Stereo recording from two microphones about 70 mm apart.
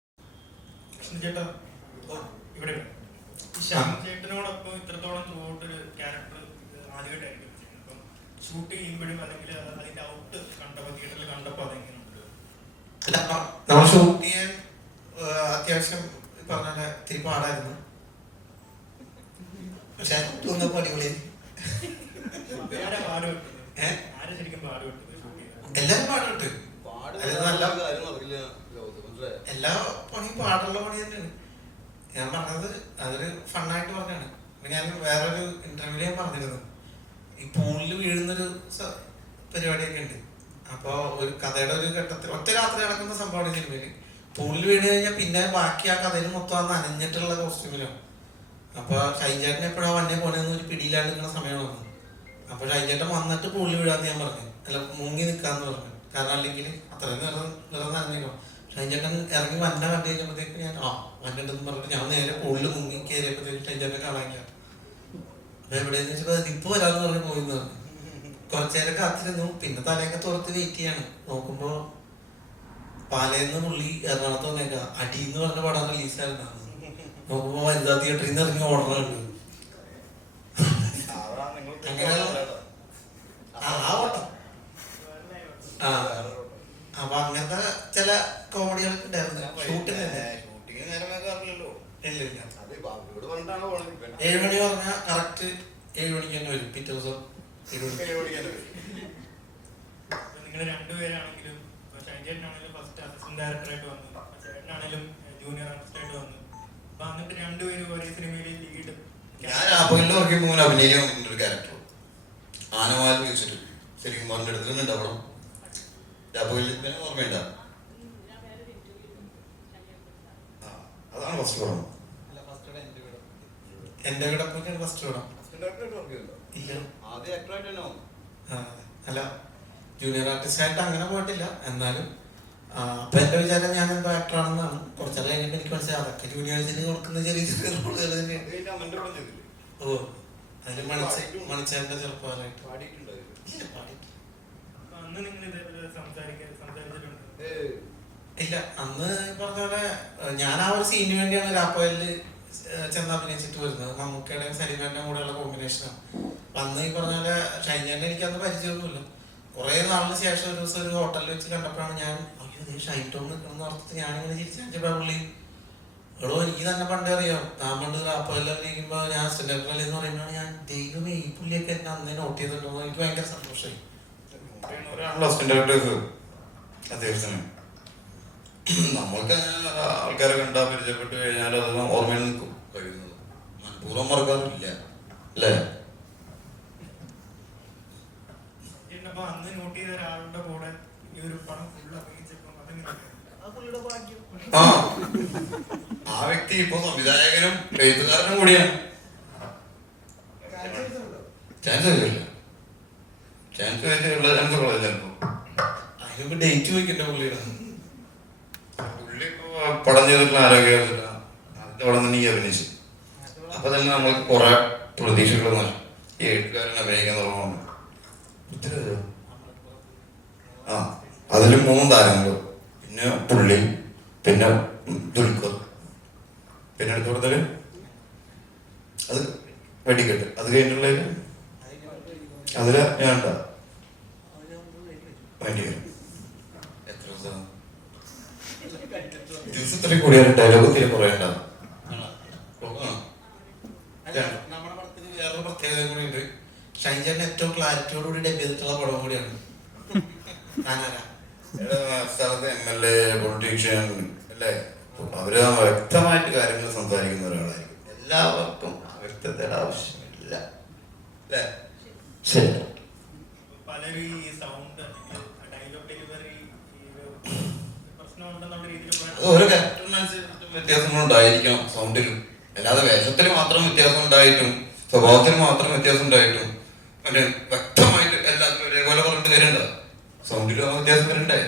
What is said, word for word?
ചേട്ടനോടൊപ്പം ഇത്രത്തോളം ത്രൂഔട്ടൊരു ക്യാരക്ടർ ആദ്യമായിട്ടായിരിക്കും അപ്പം ഷൂട്ട് ചെയ്യുമ്പോഴും അല്ലെങ്കിൽ അതിന്റെ ഔട്ട് കണ്ടപ്പോൾ തിയേറ്ററിൽ കണ്ടപ്പോൾ അതെങ്ങനെയുണ്ട്? നമ്മൾ ഷൂട്ട് ചെയ്യാൻ അത്യാവശ്യം പറഞ്ഞ ഇത്തിരി പാടായിരുന്നു, പക്ഷെ തോന്നുന്നപ്പോ അടിപൊളിയായി. എല്ലാരും പാടുണ്ട്, എല്ലാ പണിയും പാടുള്ള പണി തന്നെയാണ്. ഞാൻ പറഞ്ഞത് അതൊരു ഫണ്ണായിട്ട് പറഞ്ഞാണ്. ഞാൻ വേറൊരു ഇന്റർവ്യൂല് ഞാൻ പറഞ്ഞിരുന്നു, ഈ പൂളിൽ വീഴുന്നൊരു പരിപാടിയൊക്കെ ഉണ്ട്. അപ്പൊ ഒരു കഥയുടെ ഒരു ഘട്ടത്തിൽ ഒറ്റ രാത്രി നടക്കുന്ന സംഭവമാണ് സിനിമയില്. പൂളിൽ വീണ് കഴിഞ്ഞാൽ പിന്നെ ബാക്കി ആ കഥയിൽ മൊത്തം നനഞ്ഞിട്ടുള്ള കോസ്റ്റ്യൂമിലാണ്. അപ്പൊ ഷൈൻചേട്ടൻ എപ്പോഴാ വന്നെ പോണെന്ന് ഒരു പിടിയിലാണ്ട് നിൽക്കുന്ന സമയമാണ്. അപ്പൊ ഷൈൻചേട്ടൻ വന്നിട്ട് പൂളിൽ വീഴാന്ന് ഞാൻ പറഞ്ഞു, അല്ല മുങ്ങി നിൽക്കാന്ന് പറഞ്ഞു. കാരണം അല്ലെങ്കിൽ അത്രയും നിറം നിറം നനഞ്ഞോ. ഷൈൻചേട്ടൻ ഇറങ്ങി വന്ന കണ്ടു കഴിഞ്ഞപ്പോഴത്തേക്ക് ഞാൻ ആ വന്നിട്ടെന്ന് പറഞ്ഞിട്ട് ഞാൻ നേരെ പൂളിൽ മുങ്ങി കയറിയപ്പോഴത്തേക്ക് ഷൈൻചേട്ടനെ കാണാനില്ല. അപ്പൊ എവിടെയെന്ന് വെച്ചപ്പോ ഇപ്പൊ വരാന്ന് പറഞ്ഞ് പോയിന്ന് പറഞ്ഞു. കുറച്ചേരം കാത്തിരുന്നു, പിന്നെ തലയൊക്കെ തുറത്ത് വെയിറ്റ് ചെയ്യാണ്. നോക്കുമ്പോ പാലയെന്ന് പുള്ളി എറണാകുളത്ത് വന്നേക്ക അടി എന്ന് പറഞ്ഞ പടം റിലീസായിരുന്നു. നോക്കുമ്പോ വനിതാ തിയേറ്ററിൽ നിന്ന് ഇറങ്ങി ഓർഡറുണ്ട്. അപ്പൊ അങ്ങനത്തെ ചില കോമഡികളൊക്കെ ഉണ്ടായിരുന്നു ഷൂട്ടിന്. ഏഴുമണി പറഞ്ഞാൽ കറക്റ്റ് ഏഴു മണിക്ക് തന്നെ വരും. പിറ്റേ ദിവസം ഏഴു മണിക്ക് നിങ്ങൾ രണ്ടുപേരാണെങ്കിലും ഷൈൻചേട്ടനാണെങ്കിലും ഫസ്റ്റ് അസിസ്റ്റന്റ് ഡയറക്ടറായിട്ട് വന്നു, ചേട്ടനാണെങ്കിലും ജൂനിയർ ആർട്ടിസ്റ്റായിട്ട് വന്നു. അപ്പൊ എന്നിട്ട് രണ്ടുപേരും ഒരേ സിനിമയിൽ ലീഡ്. ഞാൻ ആപ്പിളിൽ വർക്ക് ചെയ്യുമ്പോൾ അഭിനയിക്കാൻ ഒരു ക്യാരക്ടർ ആനവാൽ വെച്ചിട്ട് ശരിക്കും പറഞ്ഞ എടുത്തിട്ടുണ്ട്. അവിടെ രാപ്പകലിന് ഓർമ്മയുണ്ട? അതാണ് ഫസ്റ്റ് പടം. എന്റെ കിടപ്പൊക്കെയാണ് ഫസ്റ്റ് പടം. അല്ല ജൂനിയർ ആർട്ടിസ്റ്റ് ആയിട്ട് അങ്ങനെ പോയിട്ടില്ല. എന്നാലും അപ്പൊ എന്റെ വിചാരം ഞാൻ എന്തോ ആക്ടറാണെന്നാണ്. കുറച്ചത് കഴിഞ്ഞിട്ട് എനിക്ക് മനസ്സിലായി അതൊക്കെ ജൂനിയേഴ്സിന് കൊടുക്കുന്ന ചെറിയ ചെറിയ റോളുകൾ തന്നെയാണ്. ഓ അതിൽ മണിച്ചേട്ടന്റെ ചെറുപ്പകാലമായിട്ട് ഇല്ല. അന്ന് പറഞ്ഞ പോലെ ഞാൻ ആ ഒരു സീനിന് വേണ്ടിയാണ് രാപ്പകലില് ചെന്ന് അഭിനയിച്ചിട്ട് വരുന്നത്. മമ്മൂക്കയുടെയും സലീമേന്റെയും കൂടെയുള്ള കോമ്പിനേഷനാണ്. അന്ന് ഈ പറഞ്ഞ പോലെ ഷൈൻചേട്ടനെ എനിക്കന്ന് പരിചയമൊന്നുമില്ല. കുറെ നാളിന് ശേഷം ഒരു ദിവസം ഒരു ഹോട്ടലിൽ വെച്ച് കണ്ടപ്പോഴാണ് ഞാൻ അയ്യോ ഷൈറ്റോൺ നിൽക്കണം ഓർത്തിട്ട് ഞാനിങ്ങനെ ചിരിച്ചപ്പോ പുള്ളി എടോ എനിക്ക് തന്നെ പണ്ടേ അറിയാം. താൻ പണ്ട് രാപ്പകലിൽ അഭിനയിക്കുമ്പോ ഞാൻ അസിസ്റ്റന്റ് എന്ന് പറയുമ്പോഴാണ് ഞാൻ ദൈവമേ ഈ പുള്ളിയൊക്കെ എന്നെ അന്നേ നോട്ട് ചെയ്തിട്ടുണ്ടോ. എനിക്ക് ഭയങ്കര സന്തോഷമായി. അത്യാവശ്യം നമ്മൾക്ക് ആൾക്കാരെ കണ്ടാ പരിചയപ്പെട്ട് കഴിഞ്ഞാൽ അത് ഓർമ്മയിൽ നിൽക്കും. കഴിയുന്നത് മനഃപൂർവ്വം മറക്കാറില്ല അല്ലേ? അന്ന് നോട്ട് ചെയ്ത ഒരാളുടെ കൂടെ ഈ ഒരു പടം ഫുൾ അഭിനയിച്ചപ്പോൾ ആ വ്യക്തി ഇപ്പൊ സംവിധായകനും എഴുത്തുകാരനും കൂടിയാണ്. ചാൻസ് വരില്ല. ചാൻസ് വരെയുള്ള ചാൻസ് കോളേജായിരുന്നു. അതിനിപ്പോ ഡേറ്റ് വയ്ക്കണ്ട പുള്ളിയുടെ. പുള്ളി ഇപ്പൊ പടം ചെയ്തിട്ടുള്ള ആരോഗ്യമില്ല. ആദ്യത്തെ പടം തന്നെ ഈ അഭിനയിച്ചു. അപ്പൊ തന്നെ നമ്മൾക്ക് കുറെ പ്രതീക്ഷകൾ ഈ എഴുത്തുകാരൻ അഭിനയിക്കാൻ തുടങ്ങുന്നു. ആ അതിൽ മൂന്ന് താരങ്ങൾ, പിന്നെ പുള്ളി, പിന്നെ ദുൽഖർ, പിന്നെ അടുത്ത കൊടുത്തത് അത് വെടിക്കെട്ട്. അത് കഴിഞ്ഞിട്ടുള്ളതില് അതില് ഞാൻ ഉണ്ടാ എത്ര ദിവസം ദിവസത്തിൽ കൂടിയാണ് ഡയലോഗ് തീരെ കുറയണ്ടാവും. നമ്മുടെ പടത്തിന് വേറൊരു പ്രത്യേകത കൂടി ഉണ്ട്. ഷൈൻചേട്ടൻ ഏറ്റവും ക്ലാരിറ്റിയോടുകൂടി ഡബ് ചെയ്തിട്ടുള്ള പടം കൂടിയാണ്. സ്ഥലത്ത് എം എൽ എ പൊളിറ്റീഷ്യൻ അല്ലേ, അവര് വ്യക്തമായിട്ട് കാര്യങ്ങൾ സംസാരിക്കുന്ന ഒരാളായിരിക്കും. എല്ലാവർക്കും വ്യക്തതയുടെ ആവശ്യമില്ല അല്ലേ? ശരി. പലരും ഈ സൗണ്ട് ഡയലോഗ് ഡെലിവറി പ്രശ്നമുണ്ടെന്നുള്ള രീതിയിൽ ഓരോ ക്യാരക്ടറിനനുസരിച്ച് വ്യത്യാസങ്ങളുണ്ടായിരിക്കണം സൗണ്ടിലും. അല്ലാതെ വേഷത്തിൽ മാത്രം വ്യത്യാസം ഉണ്ടായിട്ടും സ്വഭാവത്തിൽ മാത്രം വ്യത്യാസം ഉണ്ടായിട്ടും മറ്റേ വ്യക്തമായിട്ട് എല്ലാത്തിനും ഒരേപോലെ പറഞ്ഞിട്ട് കാര്യമുണ്ടോ? സൗണ്ടിലും ആ വ്യത്യാസം വരണ്ടായി.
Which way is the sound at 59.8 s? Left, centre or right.
Right.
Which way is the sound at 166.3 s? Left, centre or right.
Left.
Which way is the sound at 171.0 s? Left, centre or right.
Right.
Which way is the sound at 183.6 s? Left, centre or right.
Right.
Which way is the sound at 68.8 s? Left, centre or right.
Left.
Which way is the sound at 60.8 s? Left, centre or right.
Left.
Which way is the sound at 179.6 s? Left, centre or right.
Right.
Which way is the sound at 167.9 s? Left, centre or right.
Right.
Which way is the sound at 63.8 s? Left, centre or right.
Left.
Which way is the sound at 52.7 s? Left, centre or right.
Left.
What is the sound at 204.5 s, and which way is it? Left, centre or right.
A man's voice, left.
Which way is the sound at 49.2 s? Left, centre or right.
Right.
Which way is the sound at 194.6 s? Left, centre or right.
Left.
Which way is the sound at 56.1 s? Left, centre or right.
Left.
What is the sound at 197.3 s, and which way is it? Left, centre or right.
Speech, right.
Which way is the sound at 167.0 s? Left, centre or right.
Left.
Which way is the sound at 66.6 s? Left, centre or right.
Right.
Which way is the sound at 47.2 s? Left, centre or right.
Left.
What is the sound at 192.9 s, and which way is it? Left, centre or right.
A man's voice, left.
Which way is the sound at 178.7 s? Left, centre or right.
Left.